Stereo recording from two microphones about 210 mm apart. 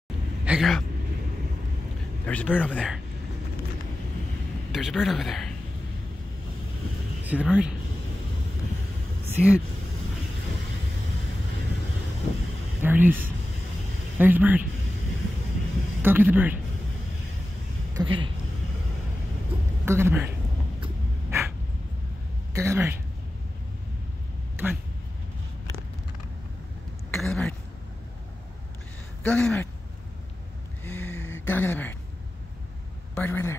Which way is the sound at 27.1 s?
Centre (ahead or behind).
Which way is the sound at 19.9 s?
10° right (ahead or behind).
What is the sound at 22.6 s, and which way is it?
Speech, 15° right (ahead or behind).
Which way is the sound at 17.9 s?
20° right (ahead or behind).